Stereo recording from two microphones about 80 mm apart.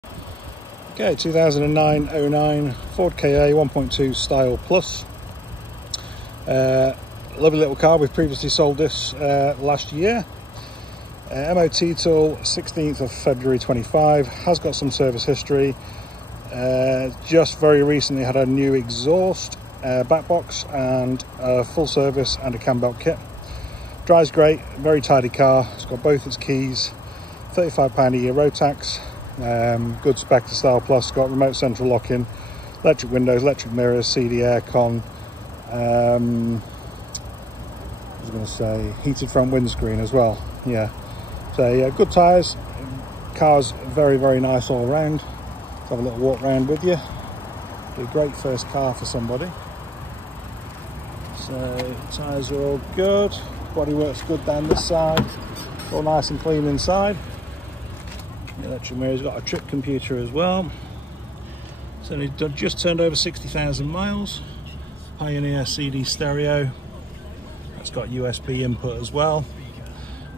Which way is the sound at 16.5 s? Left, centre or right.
Centre.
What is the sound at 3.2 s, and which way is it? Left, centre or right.
Speech, centre.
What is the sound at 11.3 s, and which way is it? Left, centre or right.
Speech, centre.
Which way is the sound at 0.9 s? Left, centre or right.
Centre.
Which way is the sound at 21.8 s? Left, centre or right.
Centre.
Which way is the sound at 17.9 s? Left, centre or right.
Centre.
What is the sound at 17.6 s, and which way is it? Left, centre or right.
Speech, left.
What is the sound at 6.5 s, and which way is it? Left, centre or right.
Speech, centre.